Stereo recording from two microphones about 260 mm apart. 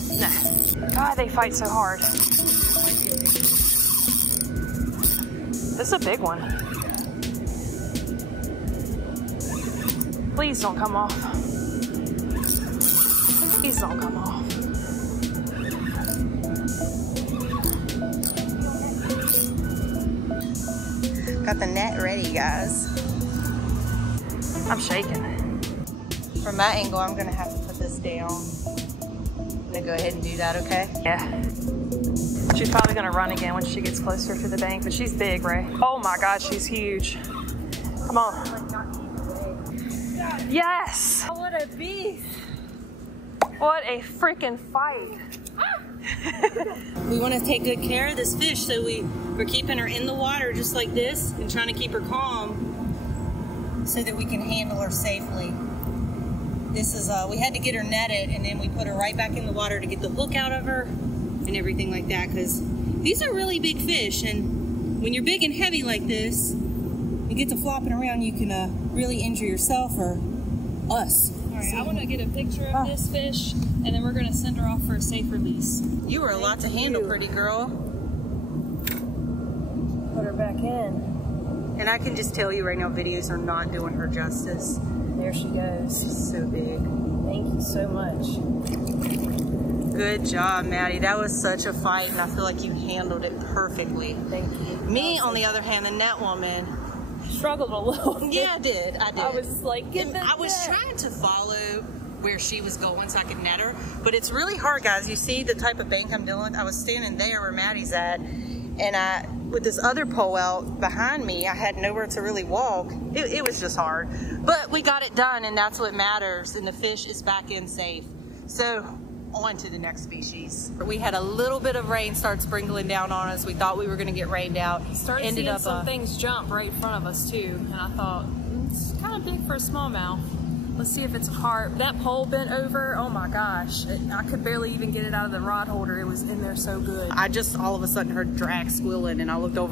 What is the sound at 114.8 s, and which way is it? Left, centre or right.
Speech, centre.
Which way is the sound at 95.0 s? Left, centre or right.
Right.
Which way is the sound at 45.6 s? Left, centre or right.
Right.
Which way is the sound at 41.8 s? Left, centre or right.
Centre.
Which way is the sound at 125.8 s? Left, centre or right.
Left.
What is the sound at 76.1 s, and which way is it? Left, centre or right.
Speech, right.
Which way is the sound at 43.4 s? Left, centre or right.
Centre.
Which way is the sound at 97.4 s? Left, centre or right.
Centre.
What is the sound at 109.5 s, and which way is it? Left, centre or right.
Speech, centre.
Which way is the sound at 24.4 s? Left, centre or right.
Centre.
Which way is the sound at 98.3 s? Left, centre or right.
Right.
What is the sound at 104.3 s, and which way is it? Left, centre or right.
Speech, centre.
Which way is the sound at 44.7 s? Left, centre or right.
Centre.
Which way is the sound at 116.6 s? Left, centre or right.
Right.